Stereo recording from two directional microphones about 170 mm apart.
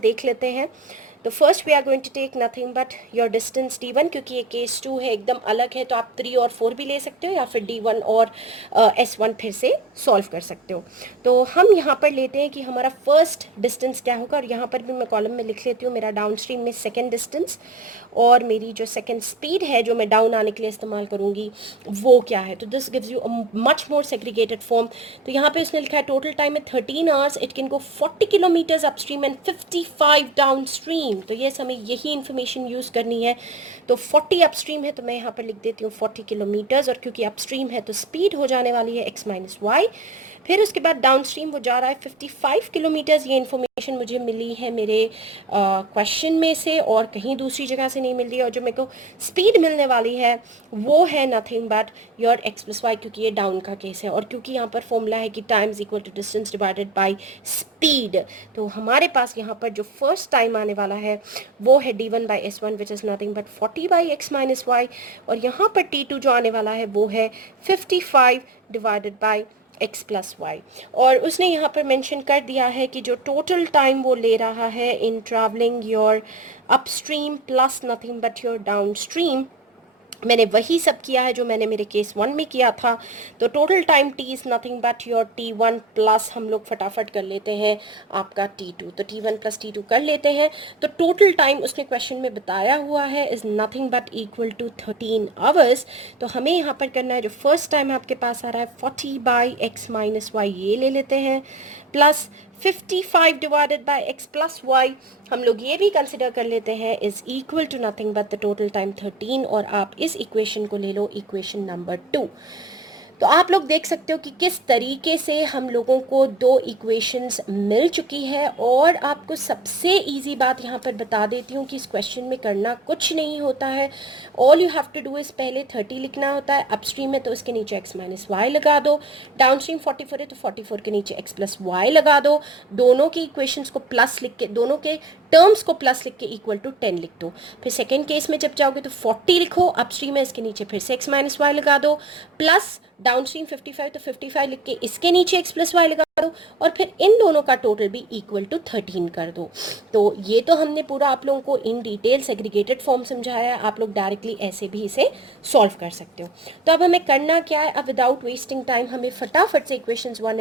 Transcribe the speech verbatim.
देख लेते हैं। तो first we are going to take nothing but your distance D one, क्योंकि ये केस टू है, एकदम अलग है, तो आप थ्री और फोर भी ले सकते हो या फिर डी वन और एस वन फिर से सॉल्व कर सकते हो। तो हम यहाँ पर लेते हैं कि हमारा फर्स्ट डिस्टेंस क्या होगा, और यहाँ पर भी मैं कॉलम में लिख लेती हूँ मेरा डाउन स्ट्रीम में सेकेंड डिस्टेंस, और मेरी जो सेकेंड स्पीड है जो मैं डाउन आने के लिए इस्तेमाल करूँगी वो क्या है। तो this gives you much more segregated form. तो यहाँ पे उसने लिखा है टोटल टाइम है thirteen hours, it can go forty kilometres upstream and fifty five down stream. तो ये हमें यही इन्फॉर्मेशन यूज़ करनी है। तो फोर्टी अपस्ट्रीम है तो मैं यहाँ पर लिख देती हूँ फोर्टी किलोमीटर्स, और क्योंकि अपस्ट्रीम है तो स्पीड हो जाने वाली है एक्स माइनस वाई। फिर उसके बाद डाउन स्ट्रीम वो जा रहा है फिफ्टी फाइव किलोमीटर्स। ये इन्फॉर्मेशन मुझे मिली है मेरे क्वेश्चन में से और कहीं दूसरी जगह से नहीं मिल रही है। और जो मेरे को स्पीड मिलने वाली है वो है nothing but your x plus Y, क्योंकि ये डाउन का केस है, और क्योंकि यहाँ पर फॉर्मूला है कि time is equal to distance divided by speed. तो हमारे पास यहाँ पर जो फर्स्ट टाइम आने वाला है वो है D one by S one which is nothing but forty by x minus Y, और यहाँ पर टी टू जो आने वाला है वो है fifty five divided by x plus Y. और उसने यहाँ पर मेंशन कर दिया है कि जो टोटल टाइम वो ले रहा है इन travelling your upstream plus nothing but your down stream, मैंने वही सब किया है जो मैंने मेरे केस वन में किया था। तो total time T is nothing but your T one plus हम लोग फटाफट कर लेते हैं आपका टी टू। तो T one plus T to कर लेते हैं। तो टोटल टाइम उसने क्वेश्चन में बताया हुआ है is nothing but equal to thirteen hours. तो हमें यहाँ पर करना है जो फर्स्ट टाइम आपके पास आ रहा है forty by x minus Y, ये ले लेते हैं, plus fifty five divided by x plus Y हम लोग ये भी कंसिडर कर लेते हैं is equal to nothing but the total time thirteen. और आप इस इक्वेशन को ले लो इक्वेशन नंबर टू। तो आप लोग देख सकते हो कि किस तरीके से हम लोगों को दो इक्वेशंस मिल चुकी है। और आपको सबसे इजी बात यहाँ पर बता देती हूँ कि इस क्वेश्चन में करना कुछ नहीं होता है। All you have to do is पहले थर्टी लिखना होता है, अपस्ट्रीम है तो उसके नीचे एक्स माइनस वाई लगा दो, डाउन स्ट्रीम फोर्टी फोर है तो फोर्टी फोर के नीचे एक्स प्लस वाई लगा दो, दोनों के इक्वेशंस को प्लस लिख के, दोनों के टर्म्स को प्लस लिख के इक्वल टू टेन लिख दो। फिर सेकेंड केस में जब जाओगे तो फोर्टी लिखो, अपस्ट्रीम है इसके नीचे फिर से एक्स माइनस वाई लगा दो, plus down stream fifty five तो फिफ्टी फाइव लिख के इसके नीचे एक्स प्लस वाई लगा दो, और फिर इन दोनों का टोटल भी इक्वल टू थर्टीन कर दो। तो ये तो हमने पूरा आप लोगों को इन डिटेल सेग्रीगेटेड फॉर्म समझाया है, आप लोग डायरेक्टली ऐसे भी इसे सॉल्व कर सकते हो। तो अब हमें करना क्या है, अब विदाउट वेस्टिंग टाइम हमें फटाफट से इक्वेशंस वन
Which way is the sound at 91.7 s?
30° right (ahead or behind).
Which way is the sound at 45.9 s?
30° right (ahead or behind).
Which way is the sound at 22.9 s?
40° right (ahead or behind).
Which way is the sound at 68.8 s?
60° right (ahead or behind).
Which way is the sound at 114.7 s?
25° right (ahead or behind).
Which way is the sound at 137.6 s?
30° right (ahead or behind).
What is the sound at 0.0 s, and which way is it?
A woman's voice, 50° right (ahead or behind).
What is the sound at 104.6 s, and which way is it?
A woman's voice, 60° right (ahead or behind).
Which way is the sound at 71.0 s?
40° right (ahead or behind).